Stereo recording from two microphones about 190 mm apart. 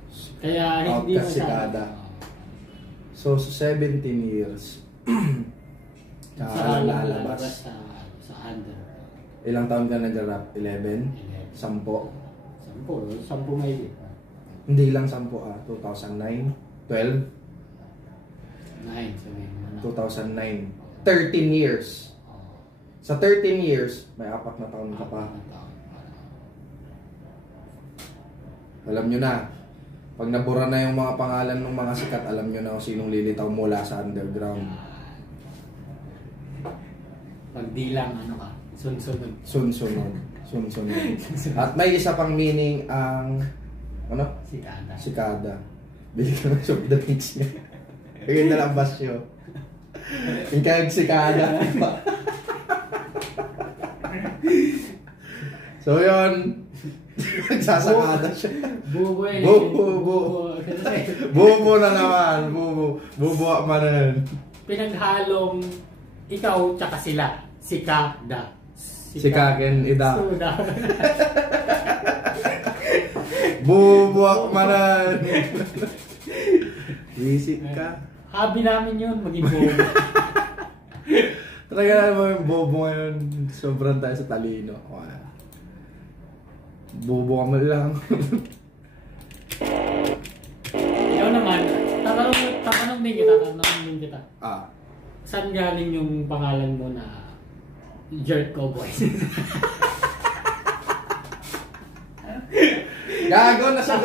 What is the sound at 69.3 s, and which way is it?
Mantra, 20° right (ahead or behind).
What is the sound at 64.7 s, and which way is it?
Speech, 10° left (ahead or behind).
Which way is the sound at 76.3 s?
20° left (ahead or behind).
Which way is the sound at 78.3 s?
10° left (ahead or behind).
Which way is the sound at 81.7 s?
20° right (ahead or behind).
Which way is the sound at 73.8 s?
20° right (ahead or behind).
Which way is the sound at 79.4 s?
10° right (ahead or behind).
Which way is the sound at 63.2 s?
10° right (ahead or behind).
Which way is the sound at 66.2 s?
10° left (ahead or behind).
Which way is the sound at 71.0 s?
15° right (ahead or behind).